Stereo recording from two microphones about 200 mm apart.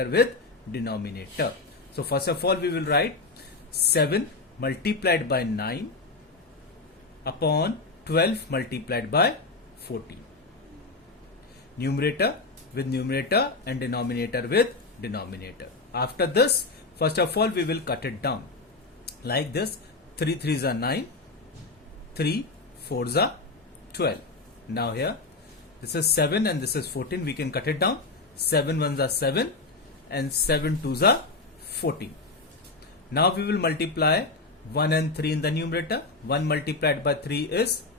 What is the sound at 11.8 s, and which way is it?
Speech, 55° left (ahead or behind).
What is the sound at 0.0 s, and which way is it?
Speech, 55° left (ahead or behind).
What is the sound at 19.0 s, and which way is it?
Speech, 55° left (ahead or behind).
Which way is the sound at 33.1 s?
55° left (ahead or behind).